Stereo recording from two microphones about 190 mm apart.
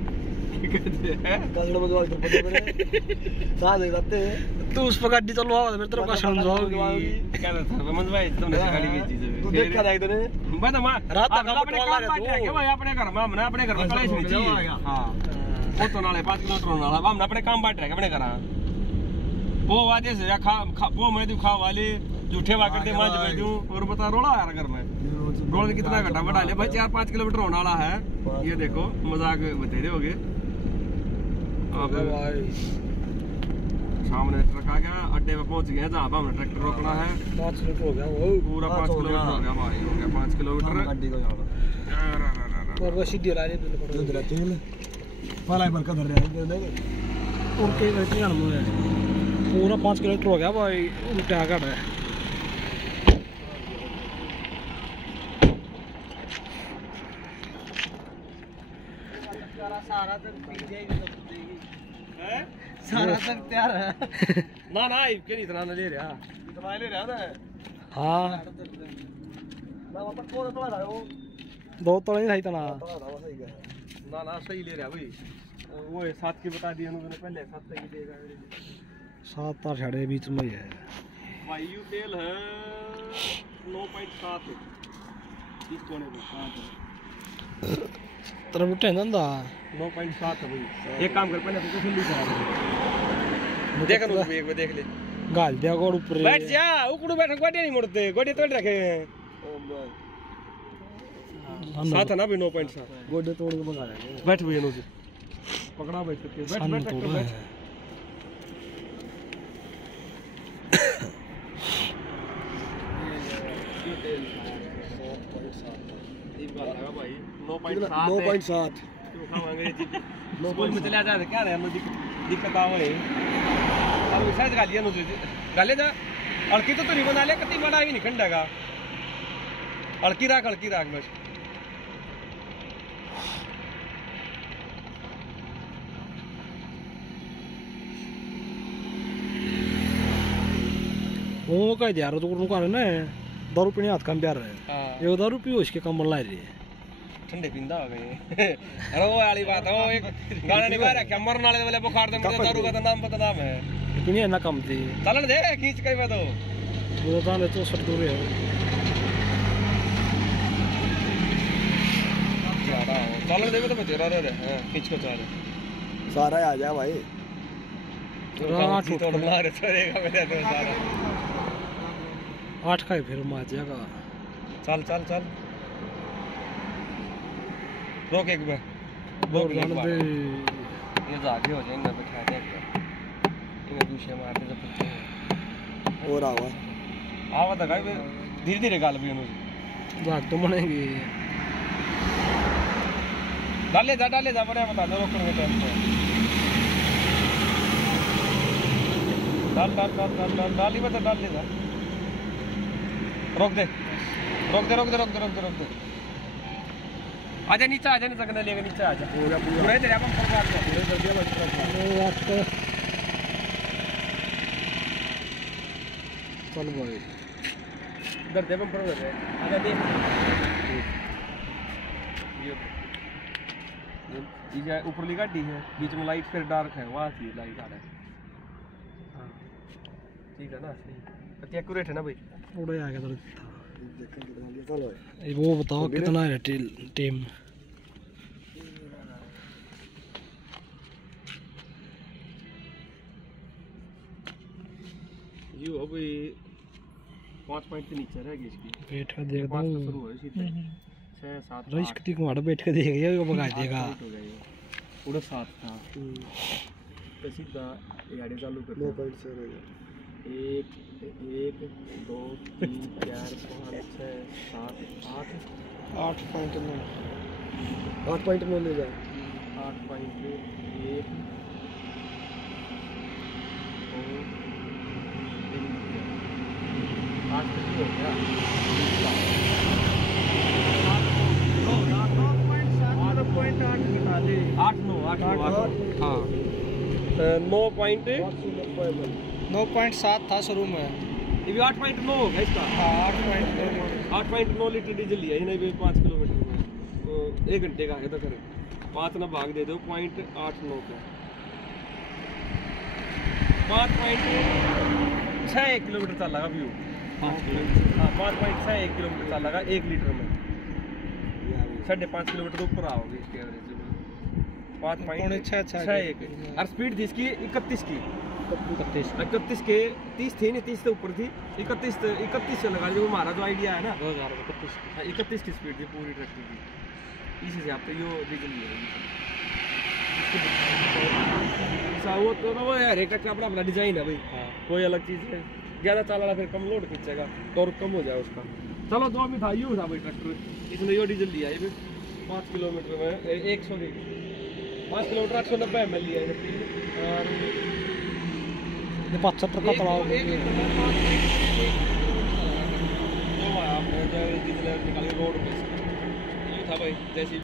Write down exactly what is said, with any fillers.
तू उस पर गाड़ी चलवा मेरे तरफ का समझ जाओगी क्या था समझ भाई तुमने गाड़ी बेची तू देख क्या इधर बता मां रात तक अपने काम बाटे है भाई अपने घर में हमने अपने घर में कलेश नहीं चाहिए हां वो तो नाले पाँच किलोमीटर नाला हमने अपने काम बाटे है अपने घर वो वादे से खा वो मैं तू खा वाले झूठे वा करते मां मैं दूं और बता रोड़ा यार घर में रोड कितना घटा बढ़ा ले भाई चार पाँच किलोमीटर होने वाला है ये देखो मजाक बता रहे होगे भाई सामने ट्रक आ गया अड्डे पे पहुंच गए जहाँ पे हमने ट्रैक्टर रोकना है पाँच किलोमीटर हो गया वो पूरा पाँच किलोमीटर हो गया भाई हो गया पाँच किलोमीटर गाड़ी को यहाँ पर और वो सीधी ला रही है दूध तेल पाला भर का धर रहा है और के इतनी अनमोल है पूरा पाँच किलोमीटर हो गया भाई उल्टा कर रहा है सारा तक पी जाएगी तो देगी हैं सारा तक तैयार है ना ना के इतना ना ले रहा इतना ले रहा ना हां ना वापस को थोड़ा रहा वो दो तो नहीं सही तना ना ना सही ले रहा भाई वो सात की बता दिया उन्होंने पहले सात तक ही देगा सात तार छड़े बीच में है वायु तेल है नौ पॉइंट सात इस कोने में सात तरफ उठे नंदा नौ पॉइंट सात है भाई एक काम कर पहले तो फुल्ली करा देख लो एक बार देख ले गाल दिया गोड़ ऊपर बैठ जा उकड़ू बैठ गोटे नहीं मुड़ते गोटे तोड़ रखे ओ भाई सात है ना भी नौ पॉइंट सात गोटे तोड़ के भगा रहे बैठ भैया नो से पकड़ा बैठ सकते बैठ बैठ ट्रैक्टर बैठ ये तेल सात पॉइंट सात एक बार लगा भाई नौ पॉइंट सात तो खावांगे जी स्कूल में चले जा क्या रे मुझे दिक्कत आवे अब शायद गालियां नो गाले जा हल्की तो तरी बना ले कति बड़ा ही नहीं खंडेगा हल्की राख हल्की राख बस वो कह दिया तो उनको ना दारू पीने हाथ काम प्यार है ये दारू पियो इसके कम ला रही है ठंडे पींदा हो गए अरे वो वाली बात है वो एक गाना निकाल रहा है मरने वाले वाले बुखार दे मुझे दारू का नाम पता नाम है इतनी ना कम थी चलन दे खींच के बता वो दाने तो सट दूर है चलन दे तो मैं तेरा रे हां खींच के चल सारा आ जा भाई आठ तोड़ मार चलेगा मेरा तो सारा आठ का फिर मार जाएगा चल चल चल रोक एक बार ये तो आगे हो जाएंगे बैठा देंगे इन्हें दूसरे मारते तो फिर और आवा आवा तो गाय धीरे धीरे गाल भी उन्होंने बात तो मनेंगे डाले जा डाले जा बड़े बता दो रोकने टाइम पे डाल डाल डाल डाल डाल डाल ही बता डाल ले जा रोक दे रोक दे रोक दे रोक दे रोक दे रोक दे आजा नीचे आजा नहीं सकना लेगा नीचे आजा पूरा पूरा तेरे अपन फरवा दे पूरे कर दिया बस यार चल भाई इधर दे बम फरवा दे आजा दे ये ये ऊपर ली गाड़ी है बीच में लाइट फिर डार्क है वहां से लाइट आ रहा है हां ठीक है ना सही तो एक्यूरेट है ना भाई थोड़ा आगे तो चलो वो बताओ कितना है टीम यू अभी पाँच पॉइंट से नीचे रह गई इसकी बैठ कर देखता हूँ शुरू हो इसी छः सात रईस कितनी कुमार बैठ कर देगा ये भगा देगा पूरा सात था तो सीधा गाड़ी चालू कर दो पॉइंट से रहेगा एक एक दो तीन चार पाँच छः सात आठ आठ पॉइंट में आठ पॉइंट में ले जाए आठ पॉइंट में एक दो तीन आठ तक हो गया आठ पॉइंट आठ बता दे आठ नौ आठ हाँ नौ पॉइंट नौ पॉइंट सात था शुरू में ये भी आठ पॉइंट नौ होगा इसका हाँ आठ पॉइंट नौ आठ पॉइंट नौ लीटर डीजल लिया नहीं भी पाँच किलोमीटर में तो एक घंटे का है तो करें पाँच ना भाग दे दो पॉइंट आठ नौ का पाँच पॉइंट छः एक किलोमीटर चल लगा व्यू हाँ पाँच पॉइंट छः एक किलोमीटर चल लगा एक लीटर में साढ़े पाँच किलोमीटर ऊपर आओगे इसके एवरेज में पाँच पॉइंट छः छः एक और स्पीड थी इसकी इकतीस की इकतीस इकतीस के तीस थी नहीं तीस से ऊपर थी इकतीस इकतीस से लगा जो हमारा जो आइडिया है ना दो हज़ार इकतीस इकतीस की स्पीड थी पूरी ट्रैक्टर की इसी से आप तो यो डीजल लिया वो तो ना वो यार एक ट्रैक्टर अपना अपना डिजाइन है भाई हाँ कोई अलग चीज़ है ज़्यादा चाला फिर कम लोड खींचेगा टॉर्क कम हो जाए उसका चलो दो में था यू था भाई ट्रैक्टर इसने यो डीजल लिया ये भी पाँच किलोमीटर में एक सौ पाँच किलोमीटर आठ सौ नब्बे एम एल लिया है और पाँच सत्तर का तलाव आपने जो डीजल निकाली रोड पे था भाई जैसे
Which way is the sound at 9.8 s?
35° left (ahead or behind).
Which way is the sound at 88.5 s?
Centre (ahead or behind).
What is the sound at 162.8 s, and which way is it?
Vehicle, 55° left (ahead or behind).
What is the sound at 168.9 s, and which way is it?
Speech, 60° left (ahead or behind).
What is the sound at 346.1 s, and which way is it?
Vehicle, 45° left (ahead or behind).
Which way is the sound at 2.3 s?
Centre (ahead or behind).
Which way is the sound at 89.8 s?
35° left (ahead or behind).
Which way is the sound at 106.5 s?
10° left (ahead or behind).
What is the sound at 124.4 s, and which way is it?
Speech, 60° left (ahead or behind).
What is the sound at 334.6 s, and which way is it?
Speech, 30° right (ahead or behind).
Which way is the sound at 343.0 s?
65° left (ahead or behind).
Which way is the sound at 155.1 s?
50° left (ahead or behind).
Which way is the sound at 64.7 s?
40° right (ahead or behind).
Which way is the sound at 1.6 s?
45° left (ahead or behind).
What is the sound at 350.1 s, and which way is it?
Speech, 60° left (ahead or behind).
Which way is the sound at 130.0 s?
65° left (ahead or behind).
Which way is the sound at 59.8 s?
45° right (ahead or behind).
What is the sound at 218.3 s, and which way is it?
Speech, 65° left (ahead or behind).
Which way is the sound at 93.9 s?
60° left (ahead or behind).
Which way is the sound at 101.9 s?
55° left (ahead or behind).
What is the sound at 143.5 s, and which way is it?
Speech, 15° left (ahead or behind).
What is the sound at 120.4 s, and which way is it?
Speech, 45° left (ahead or behind).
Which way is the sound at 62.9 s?
55° right (ahead or behind).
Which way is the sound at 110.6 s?
20° right (ahead or behind).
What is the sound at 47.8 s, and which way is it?
Speech, 15° left (ahead or behind).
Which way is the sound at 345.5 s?
55° left (ahead or behind).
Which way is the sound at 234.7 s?
60° left (ahead or behind).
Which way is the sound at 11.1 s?
5° left (ahead or behind).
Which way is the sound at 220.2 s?
65° right (ahead or behind).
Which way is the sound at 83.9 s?
Centre (ahead or behind).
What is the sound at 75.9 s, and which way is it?
Speech, 50° right (ahead or behind).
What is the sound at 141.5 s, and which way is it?
Speech, 10° left (ahead or behind).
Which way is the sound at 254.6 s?
60° left (ahead or behind).